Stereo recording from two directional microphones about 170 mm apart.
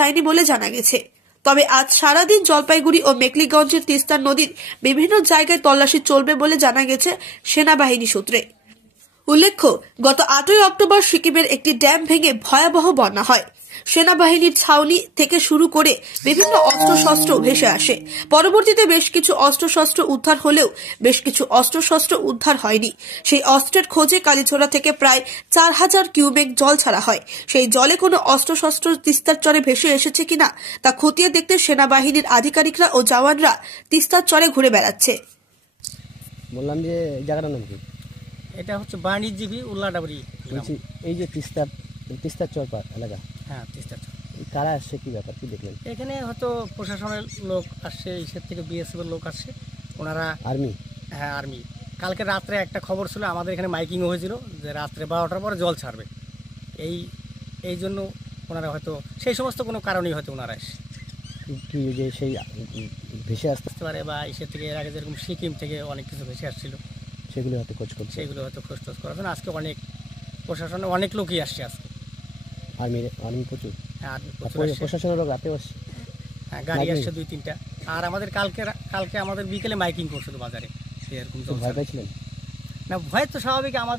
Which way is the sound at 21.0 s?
10° right (ahead or behind).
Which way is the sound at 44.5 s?
45° left (ahead or behind).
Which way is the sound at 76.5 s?
Centre (ahead or behind).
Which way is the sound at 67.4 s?
40° left (ahead or behind).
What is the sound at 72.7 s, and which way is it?
Speech, 40° left (ahead or behind).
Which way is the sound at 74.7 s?
40° left (ahead or behind).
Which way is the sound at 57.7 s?
5° right (ahead or behind).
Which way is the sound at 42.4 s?
35° left (ahead or behind).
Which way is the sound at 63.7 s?
Centre (ahead or behind).